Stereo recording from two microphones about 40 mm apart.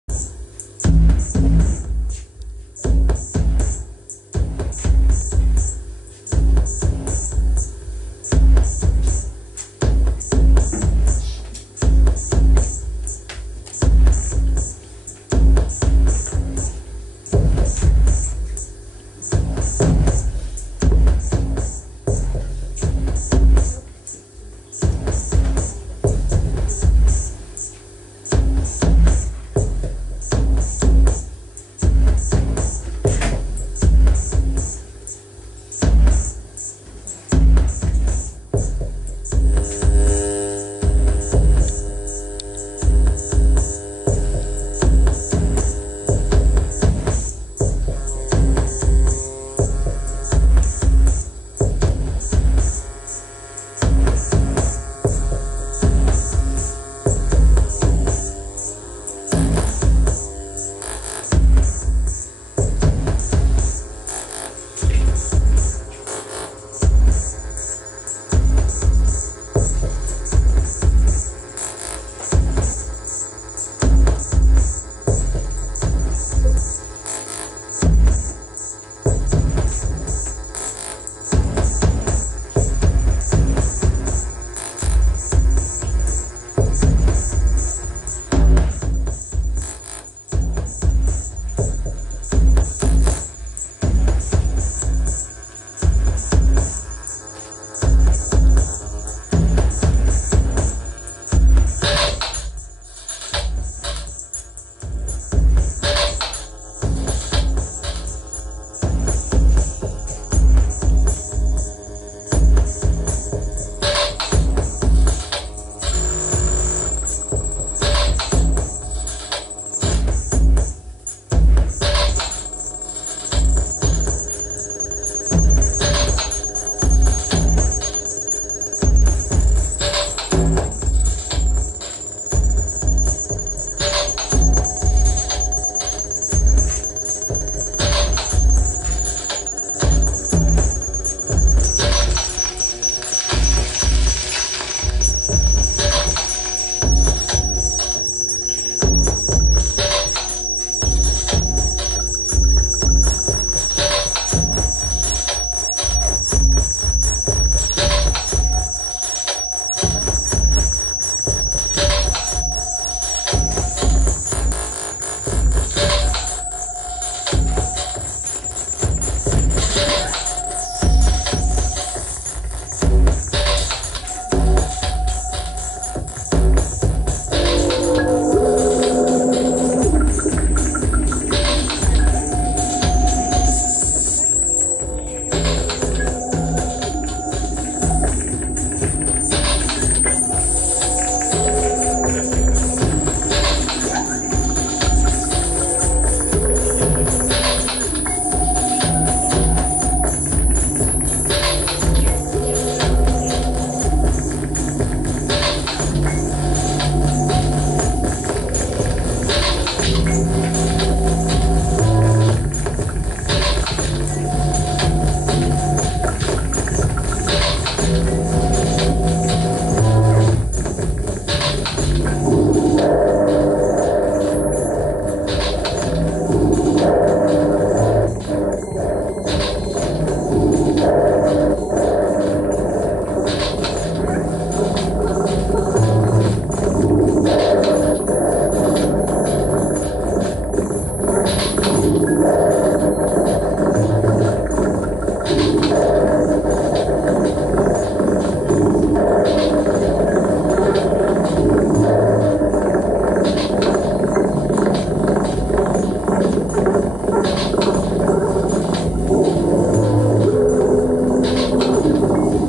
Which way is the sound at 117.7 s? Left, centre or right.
Right.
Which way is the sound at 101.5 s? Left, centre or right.
Right.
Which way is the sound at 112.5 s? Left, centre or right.
Right.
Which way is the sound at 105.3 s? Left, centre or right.
Right.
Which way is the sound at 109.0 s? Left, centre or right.
Right.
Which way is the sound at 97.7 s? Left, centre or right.
Right.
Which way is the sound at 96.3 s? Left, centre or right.
Right.